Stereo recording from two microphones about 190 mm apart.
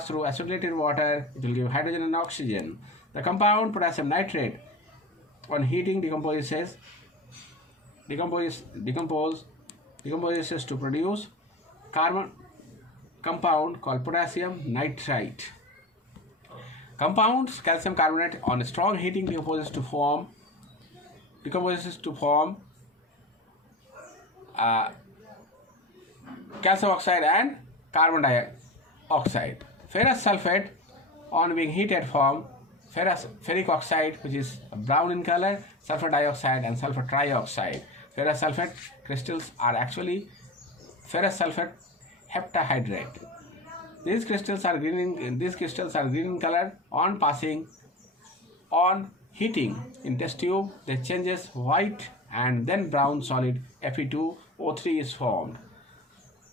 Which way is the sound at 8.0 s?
40° left (ahead or behind).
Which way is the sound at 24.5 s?
35° left (ahead or behind).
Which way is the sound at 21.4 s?
35° left (ahead or behind).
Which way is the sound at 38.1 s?
35° left (ahead or behind).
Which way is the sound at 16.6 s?
35° left (ahead or behind).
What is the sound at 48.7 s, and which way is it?
Speech, 35° left (ahead or behind).